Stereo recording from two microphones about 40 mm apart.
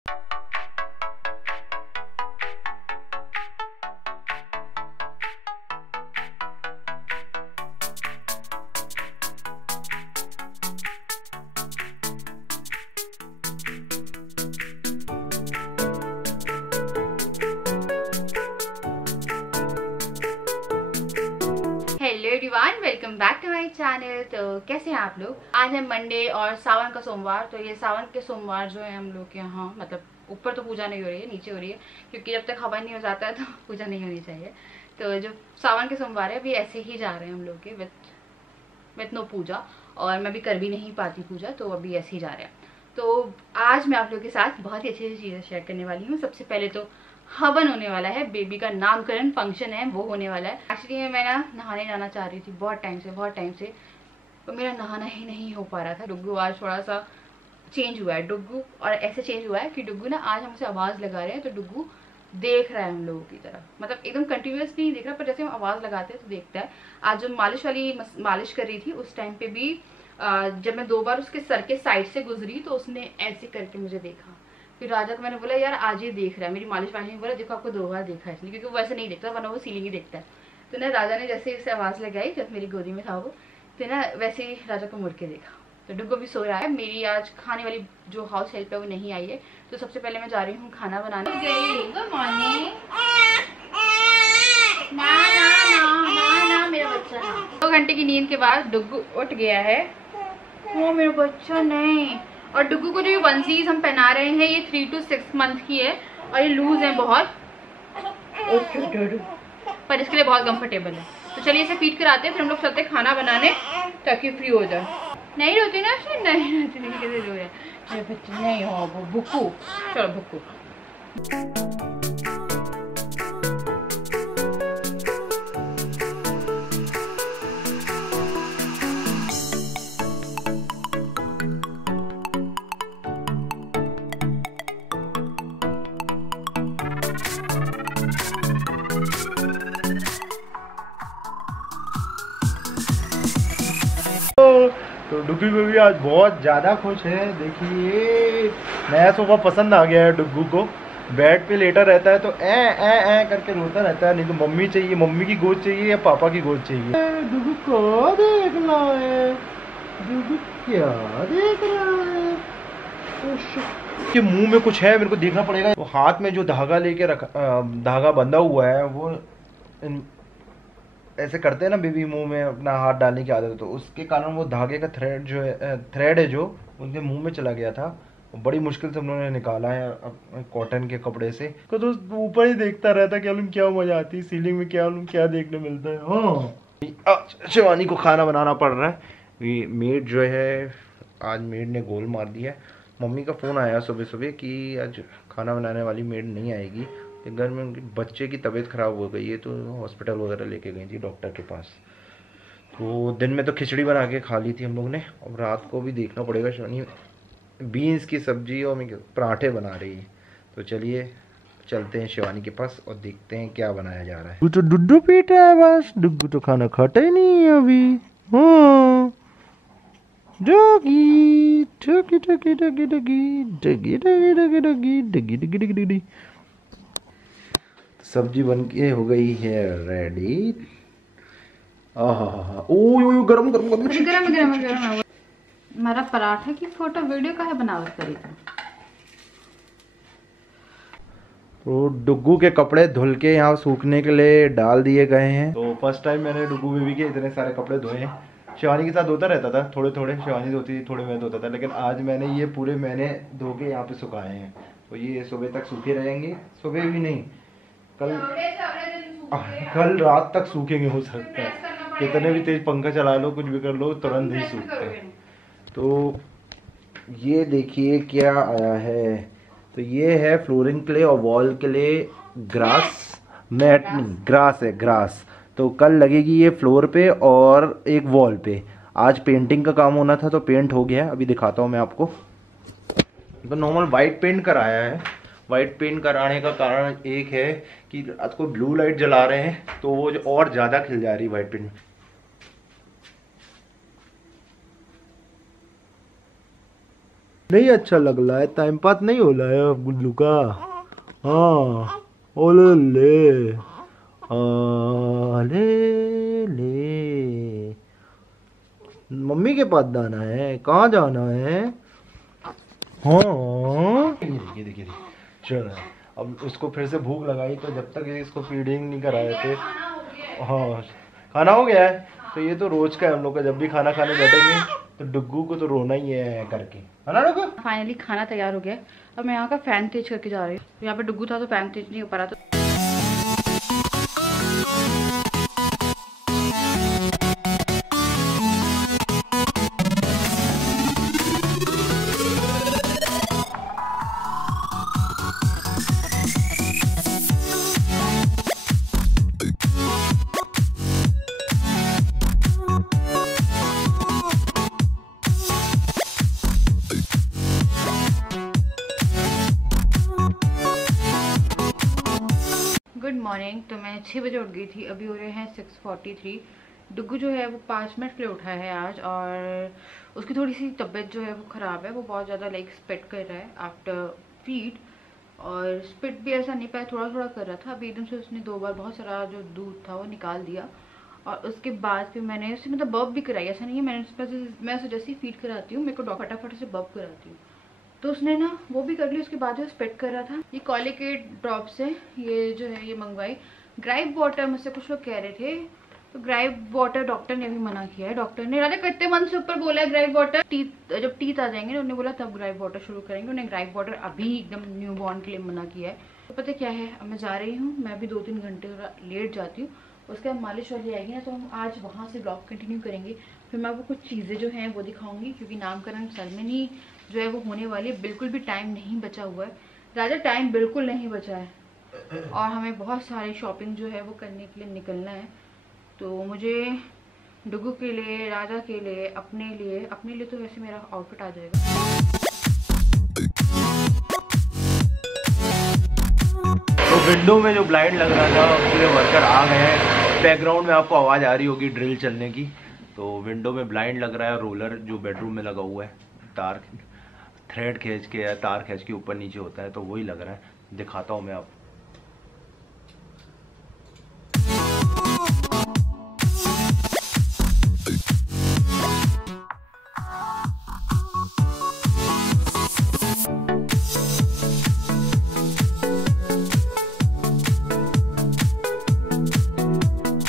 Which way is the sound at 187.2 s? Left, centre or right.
Right.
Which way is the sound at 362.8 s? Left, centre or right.
Right.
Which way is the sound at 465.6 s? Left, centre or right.
Centre.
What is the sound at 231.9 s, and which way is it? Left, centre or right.
A man's voice, right.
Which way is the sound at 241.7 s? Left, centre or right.
Centre.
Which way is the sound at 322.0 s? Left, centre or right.
Right.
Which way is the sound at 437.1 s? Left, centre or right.
Right.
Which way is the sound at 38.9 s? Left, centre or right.
Right.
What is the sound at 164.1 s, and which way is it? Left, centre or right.
Speech, right.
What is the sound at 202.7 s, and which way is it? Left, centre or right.
Speech, right.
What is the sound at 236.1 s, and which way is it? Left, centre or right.
A woman's voice, centre.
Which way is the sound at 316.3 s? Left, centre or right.
Right.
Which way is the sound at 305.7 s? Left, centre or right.
Right.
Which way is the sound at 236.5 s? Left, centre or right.
Right.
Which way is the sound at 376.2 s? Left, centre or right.
Centre.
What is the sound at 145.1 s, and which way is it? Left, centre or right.
Speech, right.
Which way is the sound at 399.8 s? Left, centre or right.
Right.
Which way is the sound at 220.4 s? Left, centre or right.
Right.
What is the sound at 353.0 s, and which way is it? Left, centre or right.
Music, centre.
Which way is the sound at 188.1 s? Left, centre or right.
Right.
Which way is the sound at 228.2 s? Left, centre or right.
Right.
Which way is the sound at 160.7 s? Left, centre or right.
Right.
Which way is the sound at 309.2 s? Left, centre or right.
Right.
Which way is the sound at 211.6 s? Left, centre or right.
Right.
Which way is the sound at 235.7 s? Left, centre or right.
Right.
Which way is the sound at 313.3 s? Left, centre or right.
Right.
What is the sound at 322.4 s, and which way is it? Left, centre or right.
A man's voice, right.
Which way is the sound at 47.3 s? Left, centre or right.
Right.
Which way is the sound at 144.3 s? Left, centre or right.
Right.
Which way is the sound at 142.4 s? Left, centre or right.
Centre.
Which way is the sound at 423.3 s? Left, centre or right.
Right.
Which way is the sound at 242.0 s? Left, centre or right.
Right.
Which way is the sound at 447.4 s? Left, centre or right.
Right.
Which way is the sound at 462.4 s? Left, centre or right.
Centre.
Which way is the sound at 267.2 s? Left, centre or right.
Right.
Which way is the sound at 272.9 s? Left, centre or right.
Right.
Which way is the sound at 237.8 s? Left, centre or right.
Right.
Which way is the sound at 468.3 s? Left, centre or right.
Centre.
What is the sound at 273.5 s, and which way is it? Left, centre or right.
Speech, right.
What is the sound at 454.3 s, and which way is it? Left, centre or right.
Music, centre.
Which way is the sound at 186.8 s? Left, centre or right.
Centre.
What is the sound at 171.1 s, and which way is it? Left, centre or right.
Speech, right.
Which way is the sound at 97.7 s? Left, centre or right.
Right.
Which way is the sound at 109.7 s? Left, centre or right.
Right.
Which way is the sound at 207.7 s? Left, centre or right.
Right.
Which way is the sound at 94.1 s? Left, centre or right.
Right.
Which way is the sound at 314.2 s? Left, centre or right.
Right.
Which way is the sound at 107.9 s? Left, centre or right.
Right.